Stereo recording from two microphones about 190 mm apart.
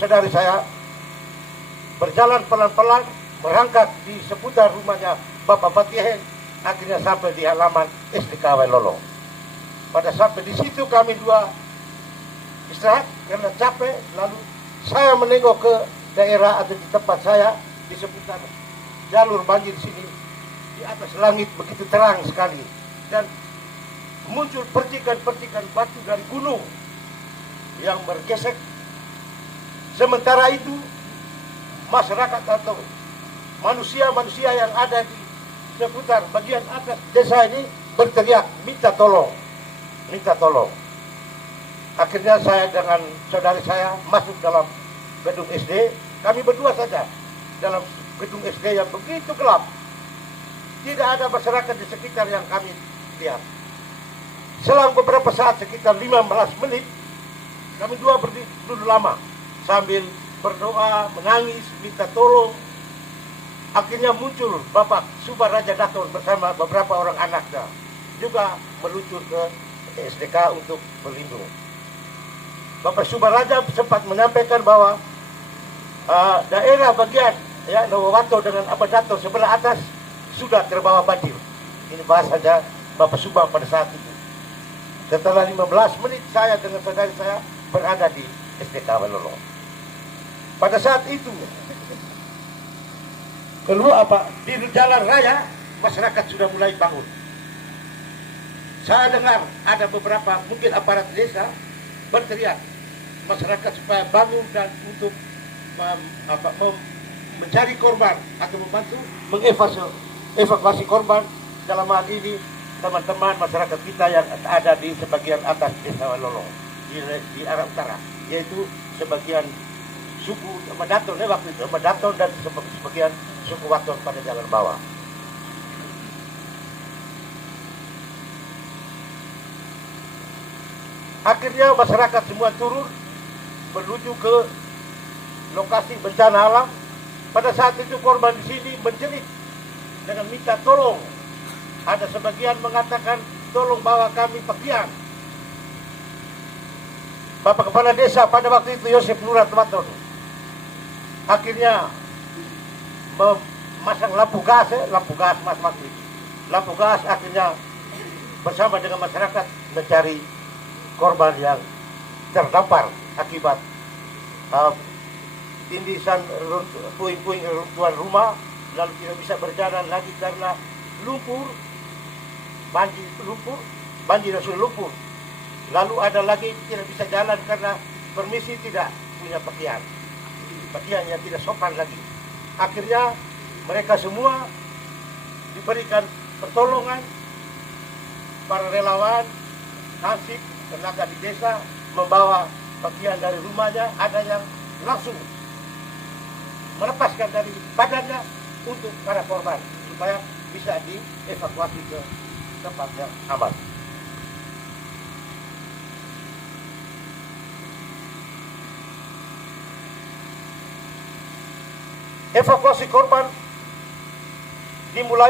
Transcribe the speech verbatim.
Dari saya berjalan pelan-pelan berangkat di seputar rumahnya Bapak Batihen, akhirnya sampai di halaman S D K W Lolo. Pada sampai di situ kami dua istirahat karena capek, lalu saya menengok ke daerah atau di tempat saya di seputar jalur banjir sini, di atas langit begitu terang sekali dan muncul percikan-percikan batu dari gunung yang bergesek. Sementara itu masyarakat atau manusia-manusia yang ada di seputar bagian atas desa ini berteriak minta tolong, minta tolong. Akhirnya saya dengan saudari saya masuk dalam gedung S D. Kami berdua saja dalam gedung S D yang begitu gelap. Tidak ada masyarakat di sekitar yang kami lihat. Selang beberapa saat, sekitar lima belas menit, kami dua berdiri dulu lama sambil berdoa, menangis, minta tolong. Akhirnya muncul Bapak Subaraja Daton bersama beberapa orang anaknya juga meluncur ke S D K untuk berlindung. Bapak Subaraja sempat menyampaikan bahwa uh, daerah bagian ya Nowawato dengan Abadato sebelah atas sudah terbawa banjir. Ini bahasanya Bapak Subang pada saat itu. Setelah lima belas menit saya dengan saudari saya berada di S D K Lolo. Pada saat itu keluar apa di jalan raya masyarakat sudah mulai bangun. Saya dengar ada beberapa mungkin aparat desa berteriak masyarakat supaya bangun dan untuk um, apa, mem, mencari korban atau membantu mengevakuasi korban. Dalam hal ini teman-teman masyarakat kita yang ada di sebagian atas desa Lolo di, di arah utara, yaitu sebagian suku Abadaton ya waktu itu Abadaton dan sebagian suku Waton pada jalan bawah. Akhirnya masyarakat semua turun menuju ke lokasi bencana alam. Pada saat itu korban di sini menjerit dengan minta tolong. Ada sebagian mengatakan tolong bawa kami pakaian. Bapak Kepala Desa pada waktu itu Yosef Lurah Waton akhirnya memasang lampu gas, eh, lampu gas mas waktu itu. Lampu gas akhirnya bersama dengan masyarakat mencari korban yang terdampar akibat uh, tindisan puing-puing runtuhan rumah, lalu tidak bisa berjalan lagi karena lumpur, banjir lumpur, banjir dan lumpur. Lalu ada lagi tidak bisa jalan karena permisi tidak punya pakaian, pakaian yang tidak sopan lagi. Akhirnya mereka semua diberikan pertolongan, para relawan, nasib, tenaga di desa membawa pakaian dari rumahnya, ada yang langsung melepaskan dari badannya untuk para korban supaya bisa dievakuasi ke tempat yang aman. Evakuasi korban dimulai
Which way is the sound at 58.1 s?
15° right (ahead or behind).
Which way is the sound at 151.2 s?
15° right (ahead or behind).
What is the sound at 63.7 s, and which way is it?
Speech, 15° right (ahead or behind).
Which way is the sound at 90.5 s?
15° right (ahead or behind).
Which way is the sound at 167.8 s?
10° right (ahead or behind).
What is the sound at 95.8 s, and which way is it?
Speech, 65° right (ahead or behind).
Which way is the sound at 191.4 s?
10° right (ahead or behind).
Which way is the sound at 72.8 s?
15° right (ahead or behind).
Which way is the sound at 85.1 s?
15° right (ahead or behind).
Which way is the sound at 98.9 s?
65° right (ahead or behind).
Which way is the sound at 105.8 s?
65° right (ahead or behind).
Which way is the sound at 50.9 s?
15° right (ahead or behind).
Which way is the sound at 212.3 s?
15° right (ahead or behind).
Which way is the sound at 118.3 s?
15° right (ahead or behind).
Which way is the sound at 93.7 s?
35° right (ahead or behind).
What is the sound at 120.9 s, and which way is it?
Speech, 15° right (ahead or behind).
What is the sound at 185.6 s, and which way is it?
Speech, 15° right (ahead or behind).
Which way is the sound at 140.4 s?
15° right (ahead or behind).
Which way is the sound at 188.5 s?
15° right (ahead or behind).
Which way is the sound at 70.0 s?
15° right (ahead or behind).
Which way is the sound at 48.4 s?
15° right (ahead or behind).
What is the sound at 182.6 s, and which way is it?
Speech, 15° right (ahead or behind).